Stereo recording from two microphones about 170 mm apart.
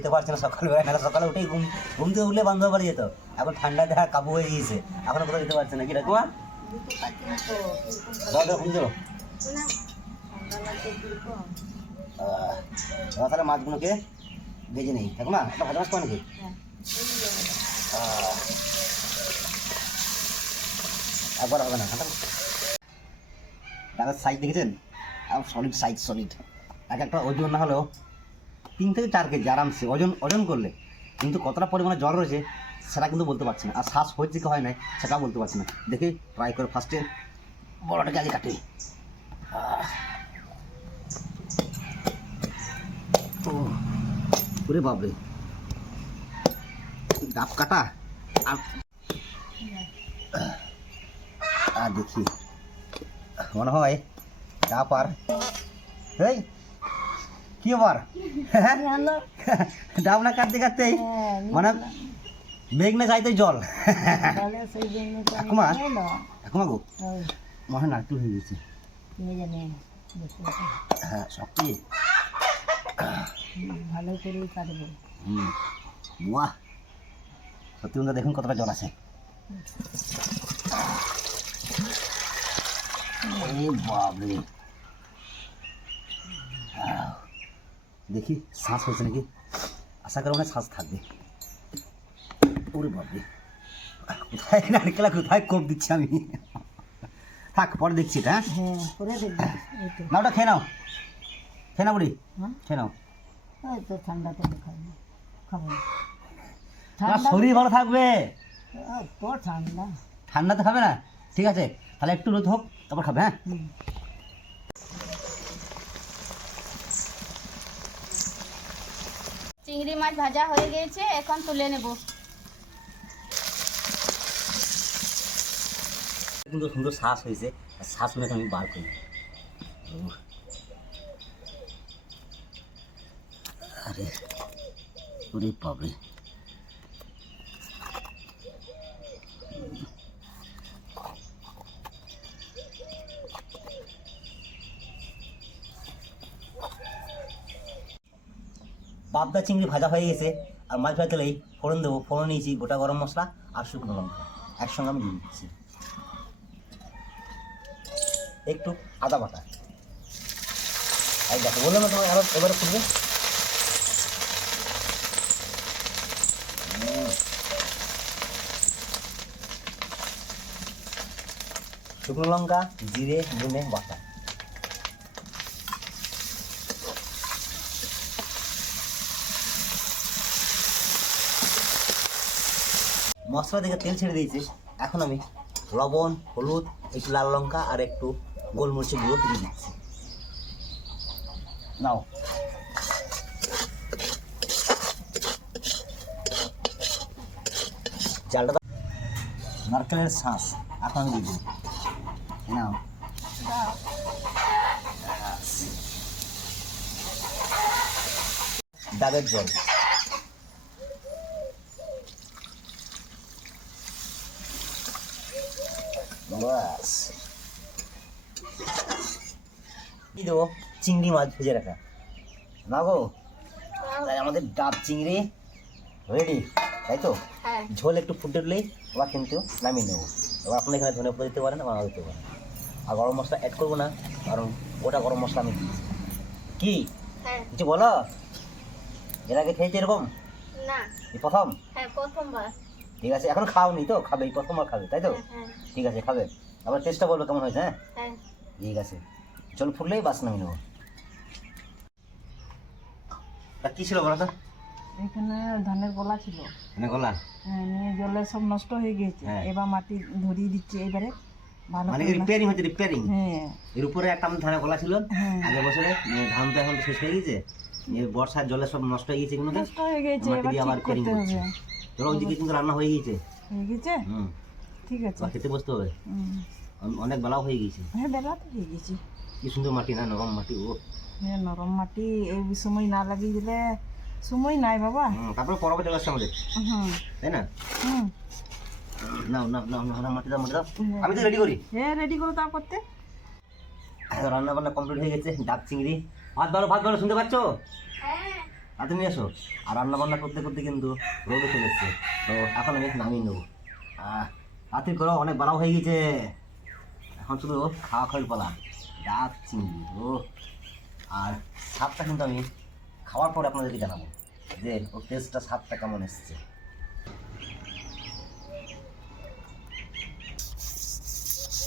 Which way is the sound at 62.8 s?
10° right (ahead or behind).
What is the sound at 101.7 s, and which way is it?
Speech, 10° right (ahead or behind).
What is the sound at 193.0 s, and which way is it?
Stir, centre (ahead or behind).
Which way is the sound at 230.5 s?
10° left (ahead or behind).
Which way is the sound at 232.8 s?
15° left (ahead or behind).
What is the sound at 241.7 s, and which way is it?
A woman's voice, 10° right (ahead or behind).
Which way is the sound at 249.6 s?
10° left (ahead or behind).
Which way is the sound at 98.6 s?
15° left (ahead or behind).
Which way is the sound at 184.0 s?
10° left (ahead or behind).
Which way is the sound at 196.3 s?
Centre (ahead or behind).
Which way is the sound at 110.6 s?
5° right (ahead or behind).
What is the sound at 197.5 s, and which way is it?
Stir, centre (ahead or behind).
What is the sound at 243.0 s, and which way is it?
Speech, 10° left (ahead or behind).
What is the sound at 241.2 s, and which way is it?
Speech, 10° left (ahead or behind).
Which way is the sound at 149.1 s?
15° left (ahead or behind).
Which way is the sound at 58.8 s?
15° left (ahead or behind).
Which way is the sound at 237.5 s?
10° left (ahead or behind).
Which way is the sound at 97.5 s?
10° right (ahead or behind).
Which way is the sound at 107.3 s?
Centre (ahead or behind).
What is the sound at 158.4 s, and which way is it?
Speech, 15° left (ahead or behind).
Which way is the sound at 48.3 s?
10° left (ahead or behind).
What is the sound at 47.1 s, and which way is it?
Clink, 10° left (ahead or behind).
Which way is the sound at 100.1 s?
5° right (ahead or behind).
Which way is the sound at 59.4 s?
10° right (ahead or behind).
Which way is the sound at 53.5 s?
5° left (ahead or behind).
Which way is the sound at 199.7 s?
25° left (ahead or behind).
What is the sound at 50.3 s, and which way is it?
Burping, centre (ahead or behind).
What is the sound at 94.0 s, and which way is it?
Speech, 5° right (ahead or behind).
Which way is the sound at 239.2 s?
10° left (ahead or behind).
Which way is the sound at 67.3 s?
5° right (ahead or behind).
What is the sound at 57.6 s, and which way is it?
Speech, 5° right (ahead or behind).